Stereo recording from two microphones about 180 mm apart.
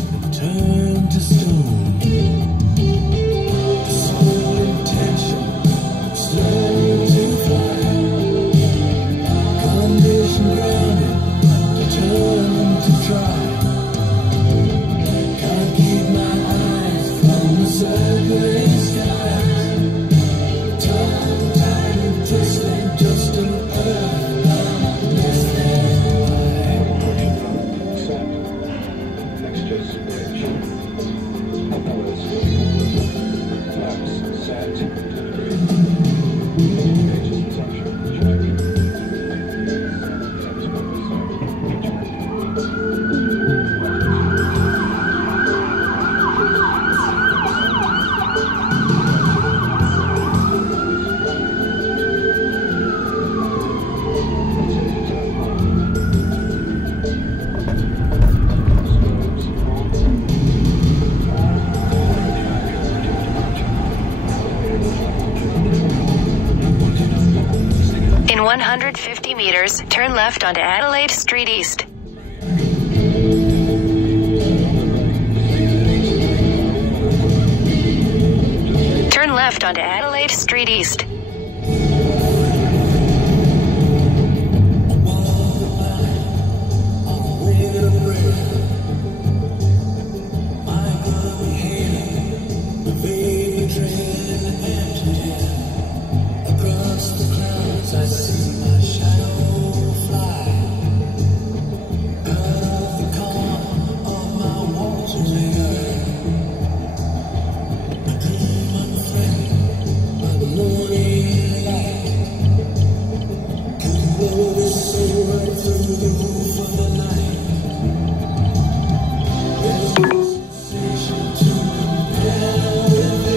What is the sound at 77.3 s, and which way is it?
Music, 45° right (ahead or behind).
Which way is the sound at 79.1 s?
50° left (ahead or behind).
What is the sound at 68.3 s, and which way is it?
A woman's voice, 50° left (ahead or behind).